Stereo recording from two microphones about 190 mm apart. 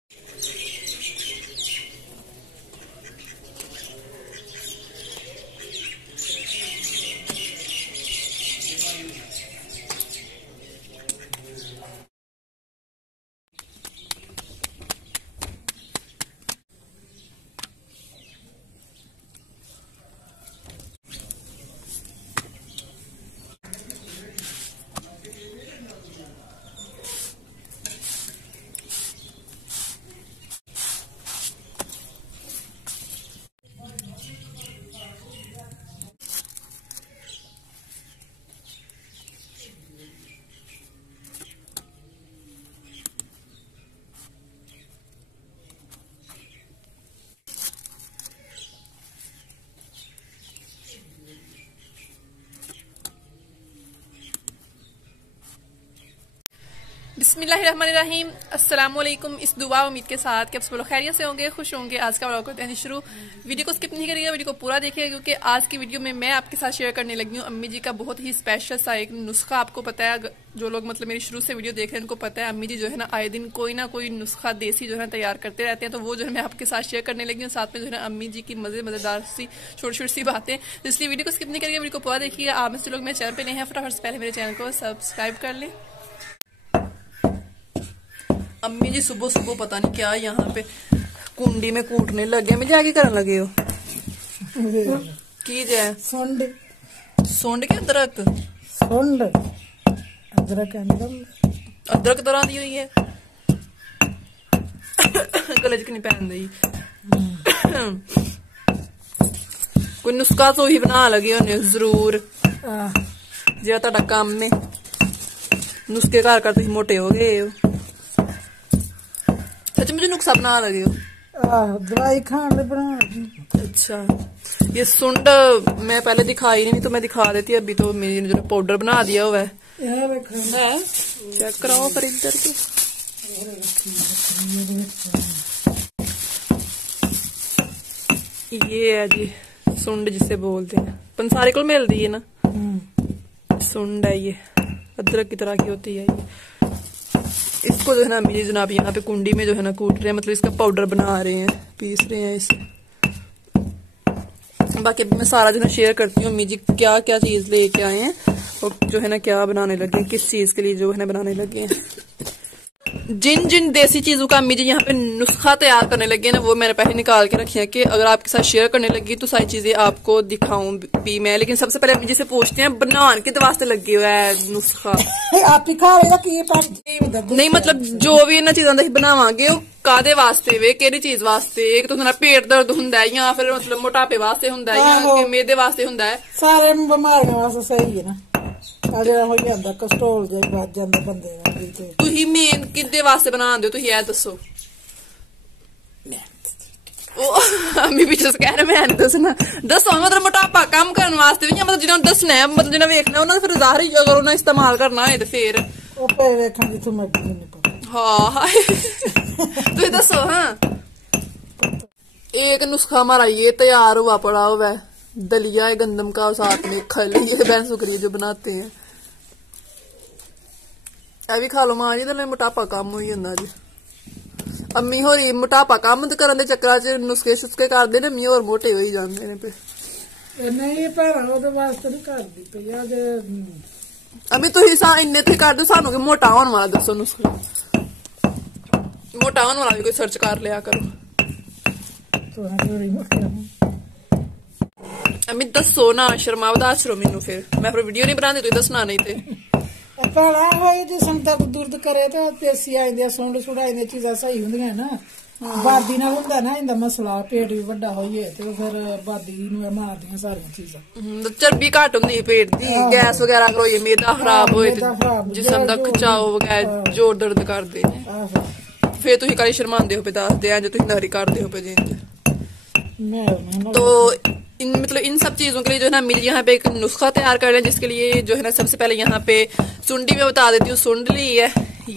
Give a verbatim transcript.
बिस्मिल्लाहिर्रहमानिर्रहीम, अस्सलाम वालेकुम। इस दुआ उम्मीद के साथ कि आप सब लोग खैरियत से होंगे, खुश होंगे। आज का व्लॉग करते हैं शुरू। वीडियो को स्किप नहीं करिएगा, वीडियो को पूरा देखिएगा, क्योंकि आज की वीडियो में मैं आपके साथ शेयर करने लगी हूँ अम्मी जी का बहुत ही स्पेशल सा एक नुस्खा। आपको पता है, जो लोग मतलब मेरी शुरू से वीडियो देख रहे हैं उनको पता है, अम्मी जी जो है ना आए दिन कोई ना कोई नुस्खा देसी जो है ना तैयार करते रहते हैं। तो वो जो है मैं आपके साथ शेयर करने लगी हूँ, साथ में जो है ना अम्मी जी की मजे मजेदार सी छोटी छोटी सी बातें। इसलिए वीडियो को स्किप नहीं करिएगा, वीडियो को पूरा देखिएगा। आप में से लोग मेरे चैनल पे नहीं है, फटाफट से पहले मेरे चैनल को सब्सक्राइब कर लें। अम्मी जी सुबह सुबह पता नहीं क्या यहाँ पे कुंडी में कूटने लगे, मुझे आगे करने लगे हो की जाए सोंड सोंड के अदरक सोंड अदरक अदरक तरह दी हुई है गले च नहीं पहन दी कोई नुस्खा तो ही बना लगे होने जरूर जो तुहाडा काम ने नुस्खे घर कर तुसीं मोटे हो गए हो। अच्छा मुझे नुस्खा बना लगे हो? दवाई खान ले बना। अच्छा ये सुंड मैं पहले दिखाई नहीं, तो मैं दिखा देती। अभी तो मेरी जो पाउडर बना दिया हुआ है, चेक कराओ पर इधर के। ये है जी सुंड जिसे बोलते हैं, पंसारे को मिलती है ना सुंड है। ये अदरक की तरह की होती है। ये इसको जो है ना मेरी जनाब यहाँ पे कुंडी में जो है ना कूट रहे हैं, मतलब इसका पाउडर बना रहे हैं, पीस रहे हैं इसे। बाकी अभी मैं सारा जो है शेयर करती हूँ अम्मी जी क्या क्या चीज लेके आए हैं और जो है ना क्या बनाने लगे हैं, किस चीज के लिए जो है ना बनाने लगे हैं। जिन जिन देसी चीजों का अम्मी जी यहाँ पे नुस्खा तैयार करने लगे हैं ना, वो मैंने पहले निकाल के रखी है कि अगर आपके साथ शेयर करने लगी तो सारी चीजें आपको दिखाऊं भी मैं। लेकिन सबसे पहले अम्मी जी से पूछते हैं बनाने के वास्ते लगे हुआ है नुस्खा आप नहीं, मतलब जो भी इन्होंने चीजा बनावांगे कादे वास्ते वे केड़ी चीज वास्ते। एक तो पेट दर्द हुंदा है, या फिर मतलब मोटापे वास्ते हुंदा है, या मेदे वास्ते हुंदा है, सारे बीमारियां वास्ते सही है ना। कस्ट्रोल बच जांदा बंदे दा। तुसीं मेन किदे वास्ते बनांदे हो, तुसीं ऐ दस्सो। अम्मी पीछे से कह रहे मैं दसना दसो, मतलब मोटापा कम करने वास्ते भी, मतलब जिन्होंने दसना है, मतलब जिन्हें वेखना उन्होंने फिर जाहिर ही अगर उन्हें इस्तेमाल करना है तो फिर हाँ तुम दसो। हाँ एक नुस्खा हमारा ये तैयार हुआ पड़ा हुआ है, दलिया है गंदम का, साथ में खल ये भैंस सुकरी जो बनाते हैं, अभी खा लो मां जी, तो मोटापा कम हो जाता जी। अम्मी हो रही मोटापा कम करने के चक्कर च नुस्खे शुस्खे करते ने, अम्मी और मोटे हो ही जाते ने पे। नहीं पर वास्ते नहीं करदी पई अम्मी, तुसीं सा इन्ने ते कर दो, सानू मोटा होने वाला दसो नुस्खा। मोटा होने वाला भी कोई सर्च कर लिया करो। अम्मी दसो ना, शर्मा बता छो मैनू, फिर मैं फिर वीडियो नहीं बनाती, तुसीं दसना नहीं ते दर्द करे तो पेसी आइंदी सुंड सुड़ाई चीजा सही होंदियां ना। बादी नाल हुंदा ना इंदा मसला, पेट भी वड्डा होइए ते फिर बादी नूं मारदियां सारियां चीजां। चर्बी घट हुंदी पेट दी, गैस वगैरह होइए, मैदा खराब होए, जिस्म दा खिचाओ वगैरह जोर दर्द करदे ने, फिर तुसीं कली शर्मांदे हो पे दसदे आ जो तुसीं नरी करदे हो पे जिंद। तो इन मतलब इन सब चीजों के लिए जो है ना मेरी यहाँ पे एक नुस्खा तैयार कर रहे हैं, जिसके लिए जो है ना सबसे पहले यहाँ पे सुंडी में बता देती हूँ। सुंड ली है,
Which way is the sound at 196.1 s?
25° right (ahead or behind).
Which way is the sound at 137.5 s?
35° right (ahead or behind).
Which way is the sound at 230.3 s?
65° right (ahead or behind).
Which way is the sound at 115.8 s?
10° right (ahead or behind).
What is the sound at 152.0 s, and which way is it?
Music, 20° right (ahead or behind).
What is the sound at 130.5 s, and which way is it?
Speech, 30° right (ahead or behind).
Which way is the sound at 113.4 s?
15° right (ahead or behind).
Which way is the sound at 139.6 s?
10° right (ahead or behind).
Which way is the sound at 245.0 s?
5° right (ahead or behind).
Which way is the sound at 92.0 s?
20° right (ahead or behind).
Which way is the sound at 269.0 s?
Centre (ahead or behind).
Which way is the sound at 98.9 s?
20° right (ahead or behind).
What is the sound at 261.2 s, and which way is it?
Speech, centre (ahead or behind).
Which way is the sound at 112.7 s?
5° left (ahead or behind).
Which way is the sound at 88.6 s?
Centre (ahead or behind).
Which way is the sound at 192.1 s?
Centre (ahead or behind).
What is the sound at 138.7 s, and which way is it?
Speech, 10° right (ahead or behind).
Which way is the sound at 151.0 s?
20° right (ahead or behind).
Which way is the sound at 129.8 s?
50° right (ahead or behind).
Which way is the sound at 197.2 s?
Centre (ahead or behind).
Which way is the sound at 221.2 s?
15° left (ahead or behind).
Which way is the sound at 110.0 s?
10° right (ahead or behind).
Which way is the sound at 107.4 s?
10° right (ahead or behind).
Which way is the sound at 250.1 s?
35° right (ahead or behind).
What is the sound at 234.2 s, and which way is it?
Speech, 15° left (ahead or behind).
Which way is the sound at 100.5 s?
20° right (ahead or behind).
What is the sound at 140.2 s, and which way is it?
Speech, 5° right (ahead or behind).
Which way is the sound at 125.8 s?
20° right (ahead or behind).